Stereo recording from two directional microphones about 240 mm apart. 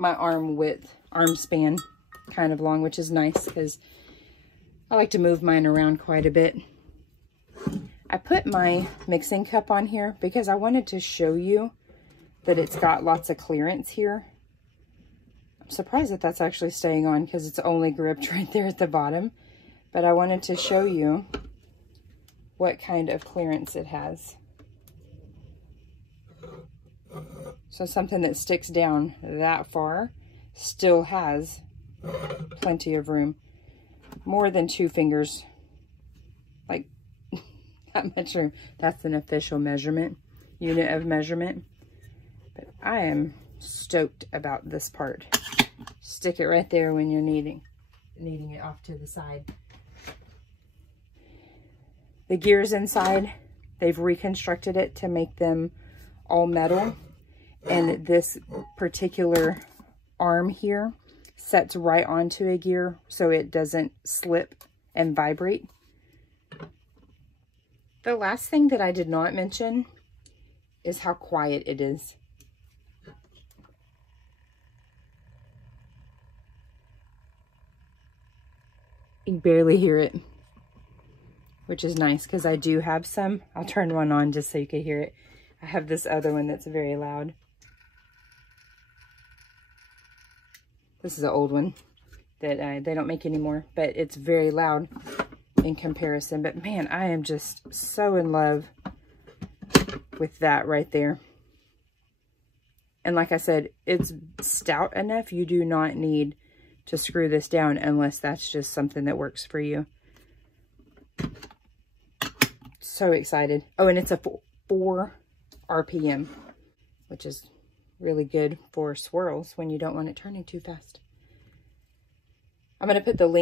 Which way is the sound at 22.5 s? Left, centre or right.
Left.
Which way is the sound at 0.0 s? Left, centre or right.
Centre.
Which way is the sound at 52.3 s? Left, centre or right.
Centre.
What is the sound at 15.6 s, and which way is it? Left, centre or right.
Speech, centre.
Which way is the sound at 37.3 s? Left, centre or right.
Centre.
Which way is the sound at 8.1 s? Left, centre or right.
Centre.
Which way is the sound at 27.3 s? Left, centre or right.
Centre.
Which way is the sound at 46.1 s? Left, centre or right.
Centre.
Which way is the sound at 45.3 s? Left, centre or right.
Centre.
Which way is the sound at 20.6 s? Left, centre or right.
Centre.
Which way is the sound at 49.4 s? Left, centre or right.
Left.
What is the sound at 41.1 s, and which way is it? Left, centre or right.
A woman's voice, centre.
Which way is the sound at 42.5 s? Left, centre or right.
Centre.